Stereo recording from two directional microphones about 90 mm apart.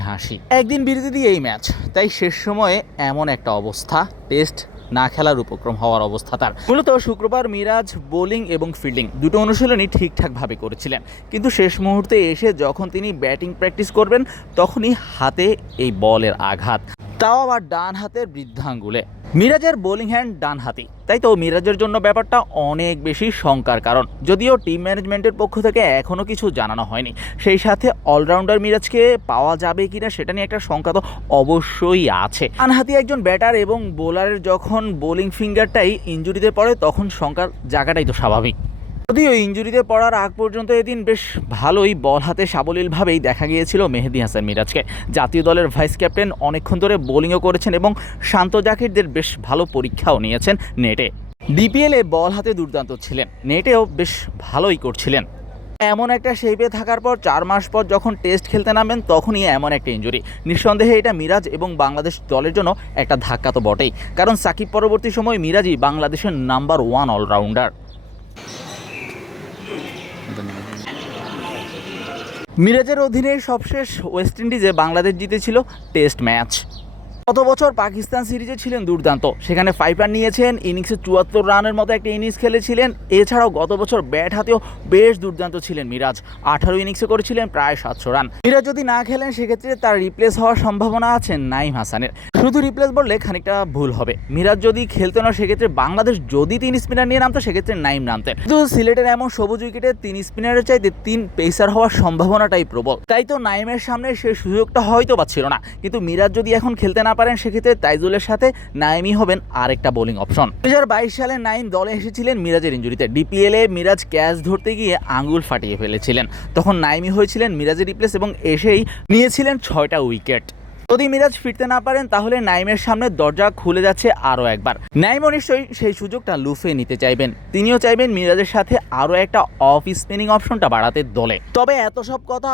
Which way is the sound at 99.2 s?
35° left (ahead or behind).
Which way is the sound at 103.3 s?
45° left (ahead or behind).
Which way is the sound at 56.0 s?
45° left (ahead or behind).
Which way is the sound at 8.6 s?
40° left (ahead or behind).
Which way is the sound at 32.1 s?
25° left (ahead or behind).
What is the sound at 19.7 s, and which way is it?
Speech, 35° left (ahead or behind).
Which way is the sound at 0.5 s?
65° left (ahead or behind).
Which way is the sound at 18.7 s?
60° left (ahead or behind).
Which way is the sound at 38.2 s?
45° left (ahead or behind).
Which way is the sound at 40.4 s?
20° left (ahead or behind).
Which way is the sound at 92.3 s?
60° left (ahead or behind).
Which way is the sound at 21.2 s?
25° left (ahead or behind).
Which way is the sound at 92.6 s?
45° left (ahead or behind).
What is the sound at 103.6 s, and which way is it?
Speech, 30° left (ahead or behind).